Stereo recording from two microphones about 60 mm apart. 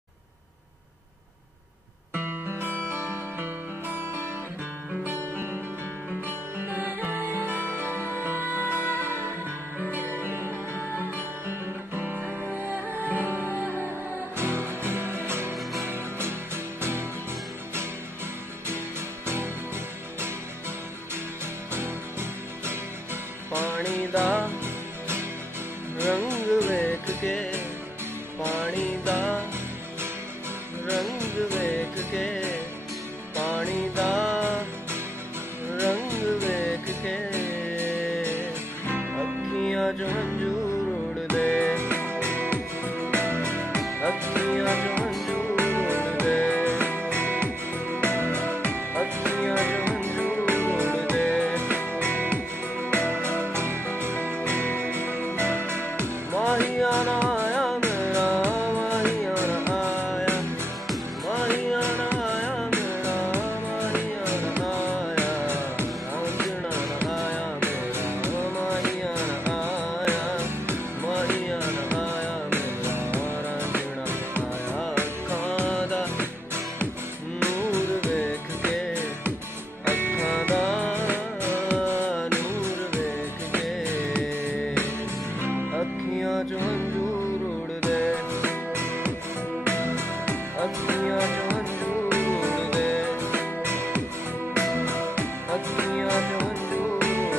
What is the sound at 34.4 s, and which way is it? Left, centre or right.
Music, right.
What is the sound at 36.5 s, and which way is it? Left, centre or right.
Music, left.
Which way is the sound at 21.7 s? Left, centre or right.
Right.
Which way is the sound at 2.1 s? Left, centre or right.
Right.